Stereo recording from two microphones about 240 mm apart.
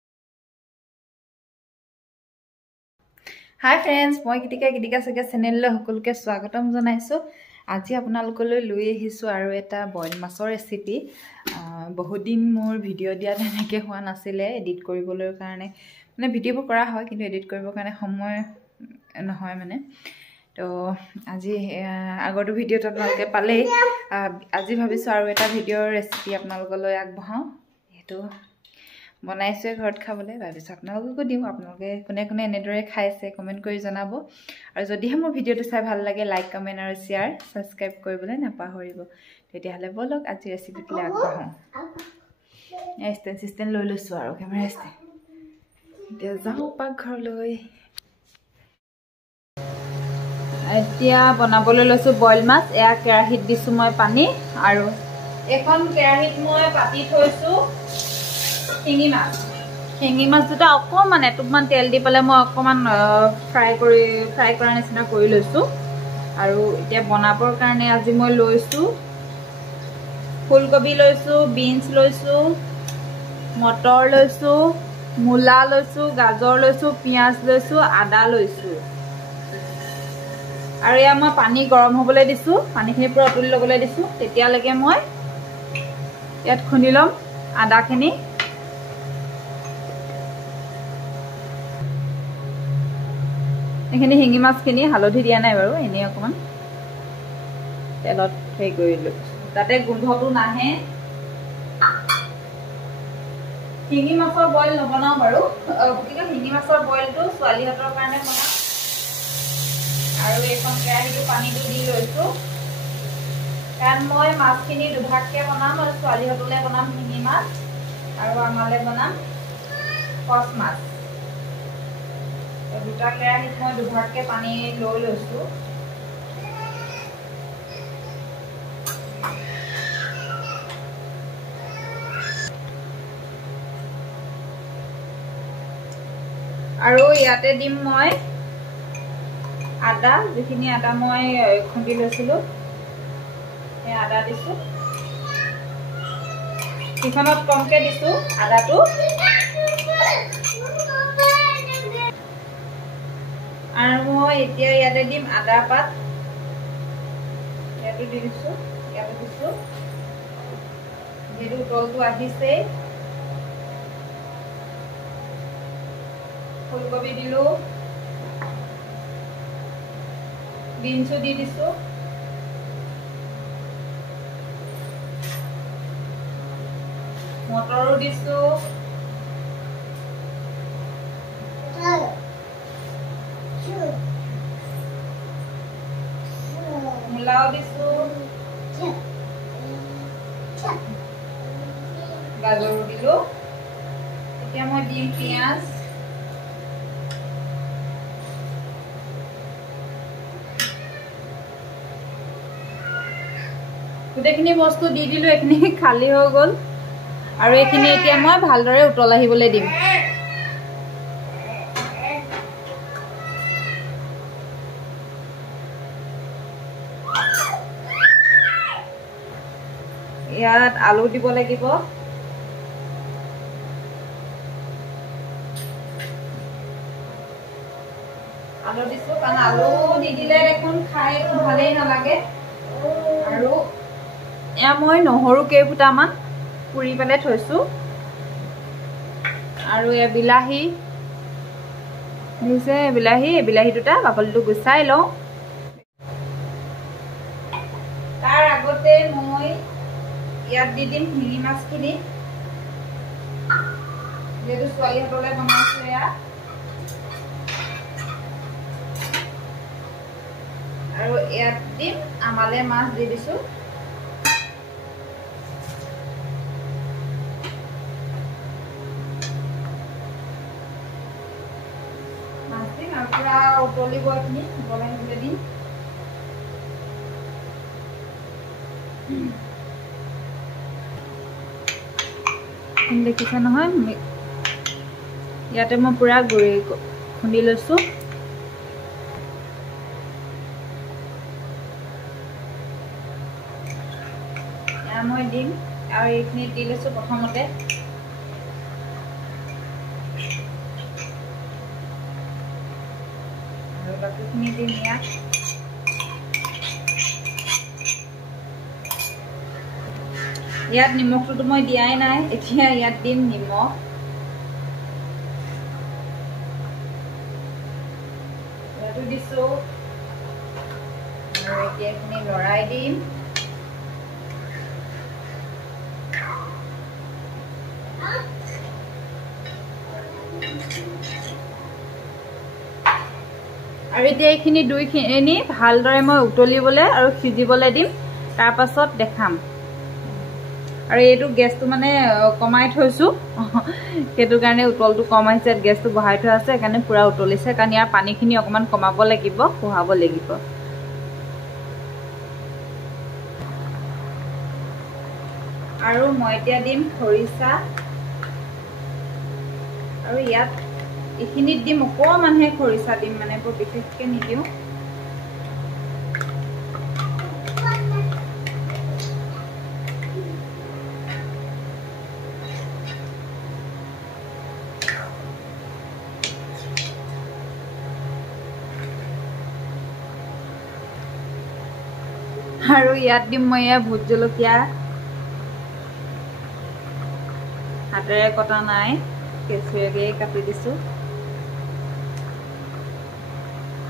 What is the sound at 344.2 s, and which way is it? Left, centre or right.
A woman's voice, centre.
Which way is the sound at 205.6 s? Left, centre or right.
Centre.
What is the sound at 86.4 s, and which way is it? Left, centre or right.
A woman's voice, centre.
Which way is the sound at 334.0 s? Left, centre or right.
Centre.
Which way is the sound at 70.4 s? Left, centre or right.
Right.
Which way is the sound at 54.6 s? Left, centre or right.
Centre.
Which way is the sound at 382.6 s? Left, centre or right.
Centre.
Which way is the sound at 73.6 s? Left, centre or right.
Right.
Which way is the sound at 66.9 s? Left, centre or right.
Centre.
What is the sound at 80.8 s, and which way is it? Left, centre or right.
A woman's voice, right.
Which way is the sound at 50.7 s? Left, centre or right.
Centre.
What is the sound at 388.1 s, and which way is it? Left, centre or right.
Speech, right.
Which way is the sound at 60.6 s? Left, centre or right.
Centre.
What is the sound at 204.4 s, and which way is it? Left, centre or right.
A woman's voice, centre.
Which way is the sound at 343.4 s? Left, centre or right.
Centre.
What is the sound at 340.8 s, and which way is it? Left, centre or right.
A woman's voice, centre.